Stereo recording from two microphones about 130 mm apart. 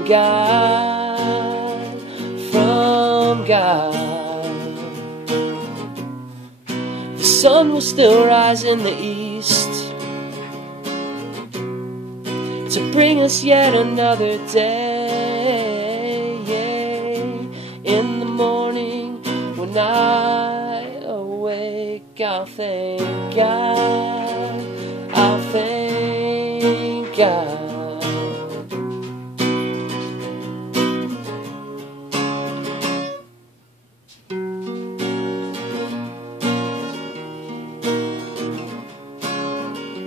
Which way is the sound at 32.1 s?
50° right (ahead or behind).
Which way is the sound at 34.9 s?
55° right (ahead or behind).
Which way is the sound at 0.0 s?
55° right (ahead or behind).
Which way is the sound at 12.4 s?
50° right (ahead or behind).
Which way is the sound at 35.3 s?
40° right (ahead or behind).